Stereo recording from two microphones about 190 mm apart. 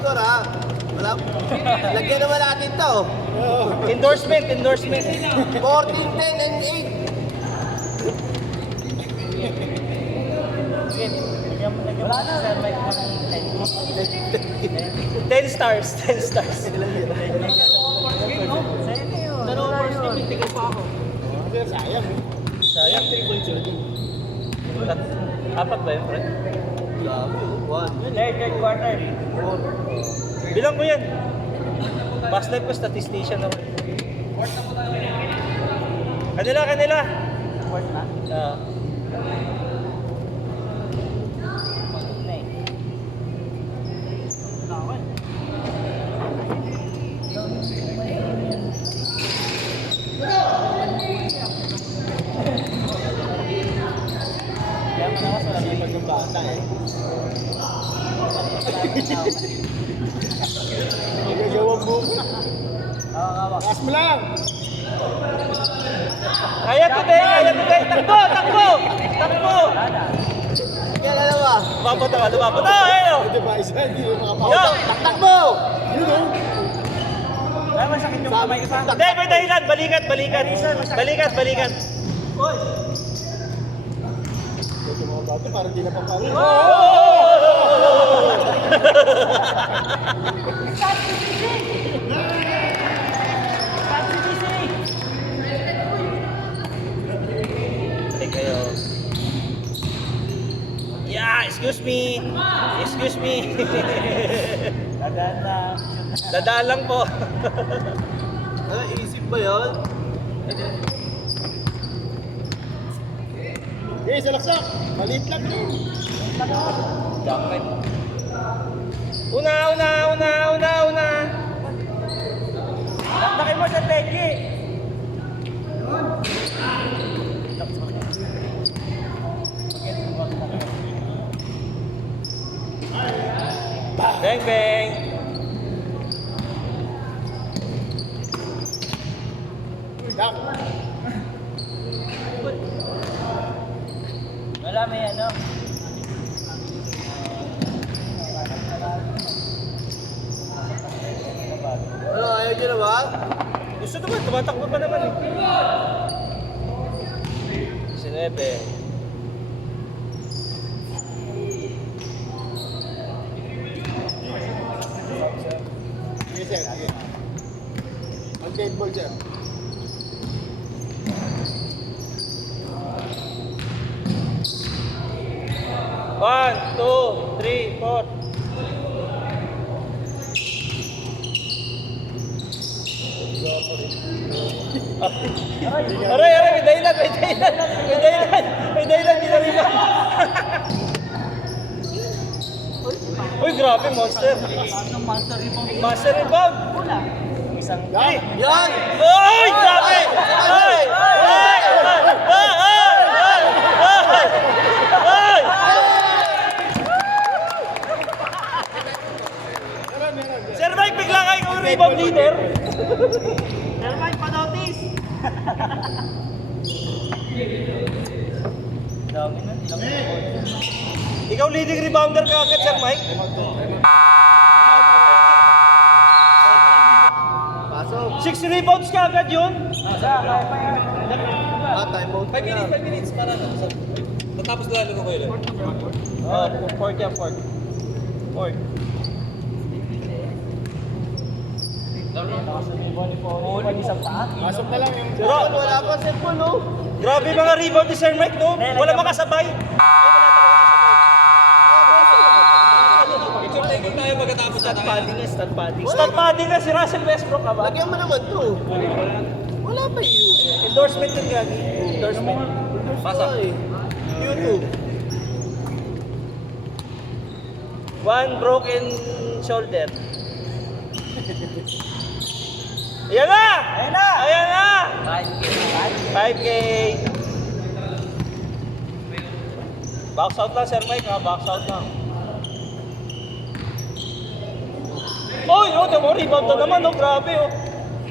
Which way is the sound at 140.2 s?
40° right (ahead or behind).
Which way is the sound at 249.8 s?
60° right (ahead or behind).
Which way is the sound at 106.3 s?
Centre (ahead or behind).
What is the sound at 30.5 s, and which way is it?
Speech, centre (ahead or behind).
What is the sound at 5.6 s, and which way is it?
Speech, 20° right (ahead or behind).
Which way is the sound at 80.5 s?
10° left (ahead or behind).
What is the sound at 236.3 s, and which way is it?
A man's voice, centre (ahead or behind).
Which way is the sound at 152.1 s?
20° right (ahead or behind).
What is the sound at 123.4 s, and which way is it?
A man's voice, 15° left (ahead or behind).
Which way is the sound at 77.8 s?
10° left (ahead or behind).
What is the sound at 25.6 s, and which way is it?
Speech, 5° right (ahead or behind).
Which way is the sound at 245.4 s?
20° right (ahead or behind).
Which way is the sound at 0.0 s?
20° right (ahead or behind).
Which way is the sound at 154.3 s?
Centre (ahead or behind).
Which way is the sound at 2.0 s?
20° right (ahead or behind).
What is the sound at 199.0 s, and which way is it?
Speech, centre (ahead or behind).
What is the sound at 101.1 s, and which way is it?
A man's voice, centre (ahead or behind).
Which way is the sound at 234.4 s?
35° left (ahead or behind).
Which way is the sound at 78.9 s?
Centre (ahead or behind).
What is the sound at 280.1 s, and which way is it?
Speech, centre (ahead or behind).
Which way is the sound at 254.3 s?
35° left (ahead or behind).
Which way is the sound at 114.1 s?
35° right (ahead or behind).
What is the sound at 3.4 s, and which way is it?
Speech, 40° right (ahead or behind).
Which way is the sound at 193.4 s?
Centre (ahead or behind).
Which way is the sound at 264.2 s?
20° right (ahead or behind).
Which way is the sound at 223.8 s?
60° right (ahead or behind).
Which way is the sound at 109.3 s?
20° right (ahead or behind).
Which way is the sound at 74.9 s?
20° right (ahead or behind).